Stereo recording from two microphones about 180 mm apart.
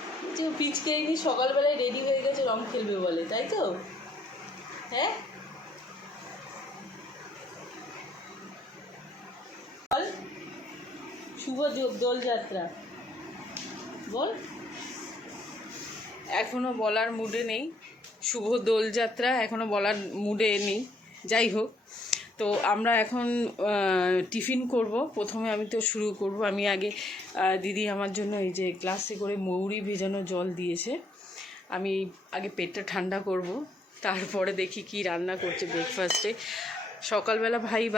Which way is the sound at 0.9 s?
20° left (ahead or behind).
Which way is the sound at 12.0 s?
15° left (ahead or behind).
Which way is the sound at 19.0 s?
Centre (ahead or behind).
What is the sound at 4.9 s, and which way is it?
A woman's voice, 20° left (ahead or behind).